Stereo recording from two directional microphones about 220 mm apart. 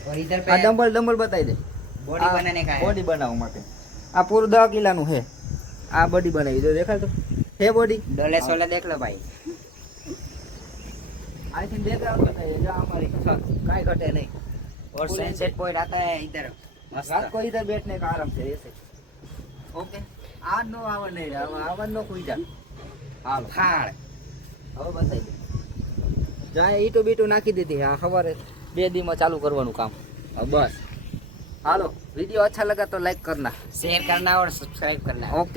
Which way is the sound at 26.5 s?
55° right (ahead or behind).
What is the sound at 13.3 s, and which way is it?
Speech, 50° right (ahead or behind).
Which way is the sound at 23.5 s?
40° right (ahead or behind).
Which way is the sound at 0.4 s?
15° right (ahead or behind).